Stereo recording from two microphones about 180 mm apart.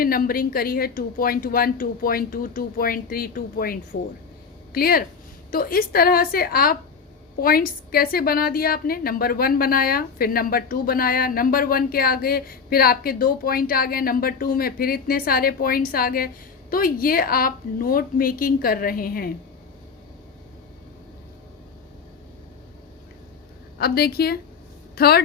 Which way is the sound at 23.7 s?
60° left (ahead or behind).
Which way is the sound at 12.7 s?
55° left (ahead or behind).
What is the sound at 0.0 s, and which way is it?
A woman's voice, 55° left (ahead or behind).